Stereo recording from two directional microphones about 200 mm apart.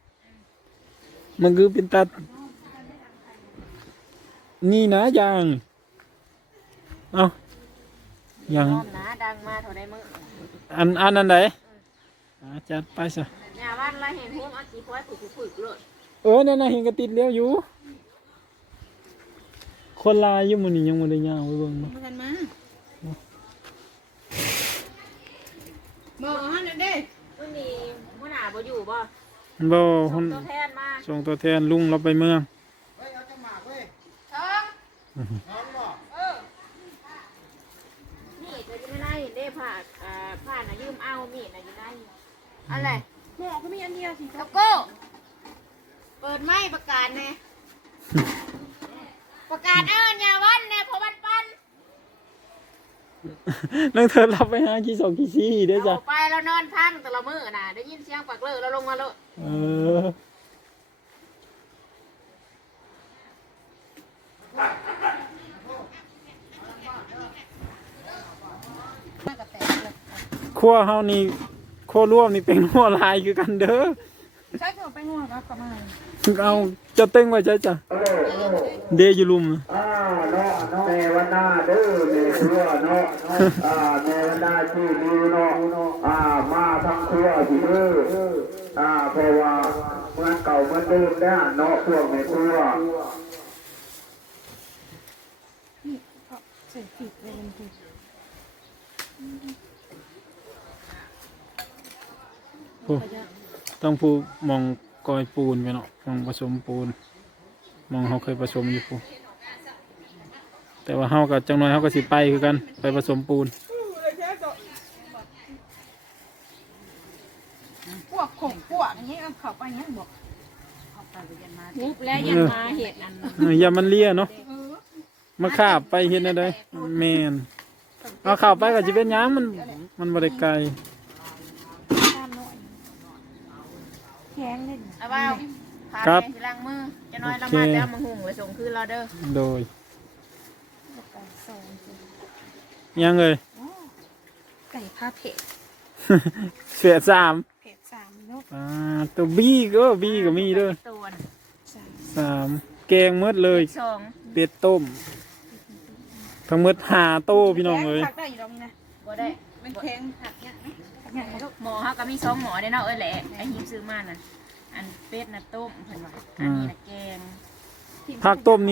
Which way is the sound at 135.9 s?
10° right (ahead or behind).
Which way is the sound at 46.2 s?
30° left (ahead or behind).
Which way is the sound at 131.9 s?
25° right (ahead or behind).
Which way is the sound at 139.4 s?
20° right (ahead or behind).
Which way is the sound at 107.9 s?
5° right (ahead or behind).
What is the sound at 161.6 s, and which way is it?
A woman's voice, 5° right (ahead or behind).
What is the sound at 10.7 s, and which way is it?
Speech, 5° right (ahead or behind).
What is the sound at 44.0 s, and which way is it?
A child's voice, 10° left (ahead or behind).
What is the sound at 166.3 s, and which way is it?
A woman's voice, 5° right (ahead or behind).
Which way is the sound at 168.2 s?
15° right (ahead or behind).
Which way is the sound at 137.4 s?
20° right (ahead or behind).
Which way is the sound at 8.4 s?
20° right (ahead or behind).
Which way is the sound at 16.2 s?
25° right (ahead or behind).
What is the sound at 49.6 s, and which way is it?
A child's voice, 25° left (ahead or behind).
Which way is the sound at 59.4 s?
25° left (ahead or behind).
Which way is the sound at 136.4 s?
Centre (ahead or behind).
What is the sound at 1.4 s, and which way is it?
A man's voice, 15° left (ahead or behind).